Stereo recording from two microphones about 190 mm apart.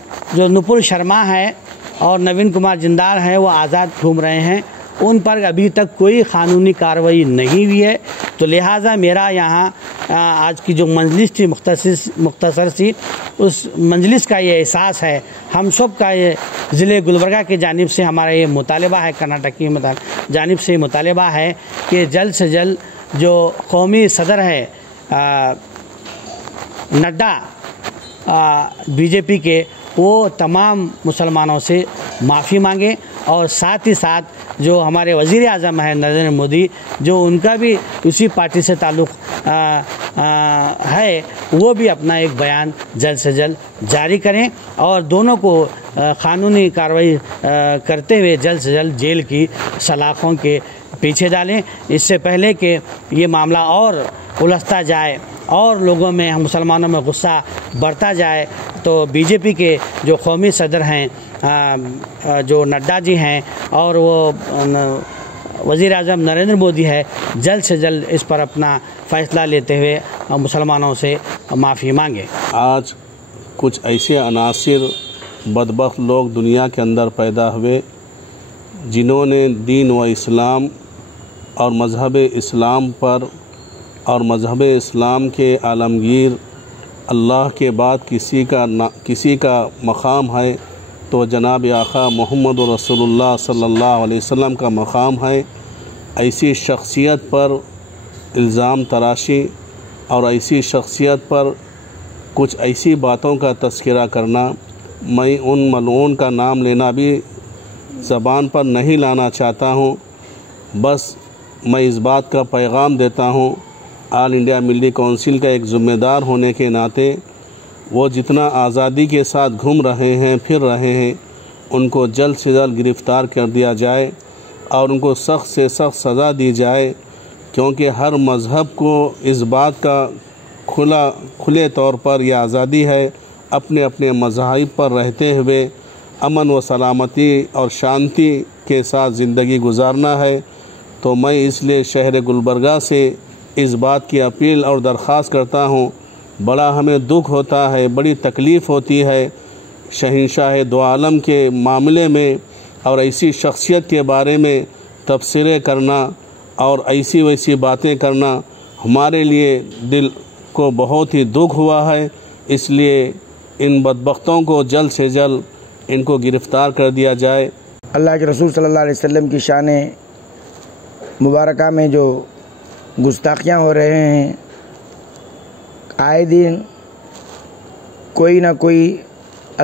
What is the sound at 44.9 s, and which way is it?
Speech, 45° left (ahead or behind).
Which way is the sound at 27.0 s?
45° left (ahead or behind).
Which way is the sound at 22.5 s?
45° left (ahead or behind).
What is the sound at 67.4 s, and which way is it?
A man's voice, 45° left (ahead or behind).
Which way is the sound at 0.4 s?
40° left (ahead or behind).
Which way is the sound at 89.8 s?
35° left (ahead or behind).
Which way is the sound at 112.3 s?
35° left (ahead or behind).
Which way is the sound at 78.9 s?
30° left (ahead or behind).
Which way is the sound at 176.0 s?
50° left (ahead or behind).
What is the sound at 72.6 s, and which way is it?
Speech, 30° left (ahead or behind).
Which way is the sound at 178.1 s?
50° left (ahead or behind).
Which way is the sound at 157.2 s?
35° left (ahead or behind).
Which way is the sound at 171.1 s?
50° left (ahead or behind).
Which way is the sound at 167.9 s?
50° left (ahead or behind).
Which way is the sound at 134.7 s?
35° left (ahead or behind).